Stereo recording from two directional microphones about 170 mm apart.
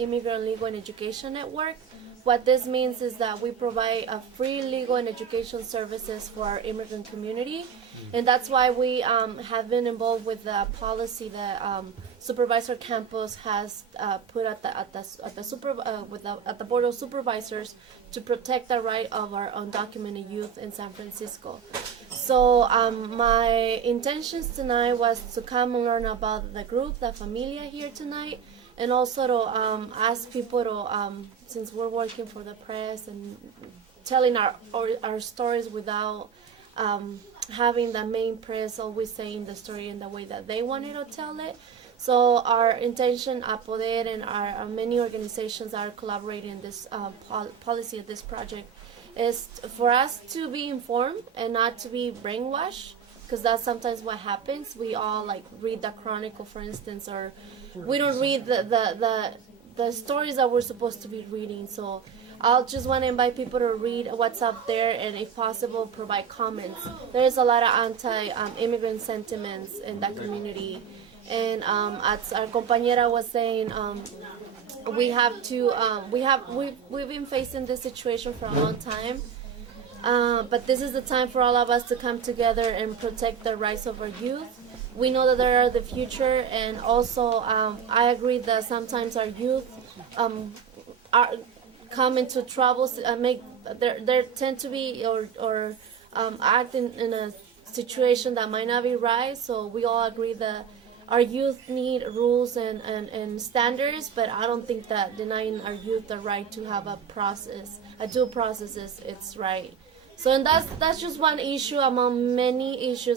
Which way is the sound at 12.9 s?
40° right (ahead or behind).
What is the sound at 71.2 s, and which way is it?
A woman's voice, 30° right (ahead or behind).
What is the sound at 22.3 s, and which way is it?
A woman's voice, 30° right (ahead or behind).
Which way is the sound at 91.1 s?
30° right (ahead or behind).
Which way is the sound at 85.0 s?
30° right (ahead or behind).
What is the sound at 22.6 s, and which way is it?
A woman's voice, 30° right (ahead or behind).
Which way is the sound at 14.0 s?
35° right (ahead or behind).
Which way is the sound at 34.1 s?
30° right (ahead or behind).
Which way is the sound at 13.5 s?
25° right (ahead or behind).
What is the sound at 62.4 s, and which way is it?
A woman's voice, 25° right (ahead or behind).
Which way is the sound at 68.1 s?
30° right (ahead or behind).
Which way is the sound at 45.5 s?
30° right (ahead or behind).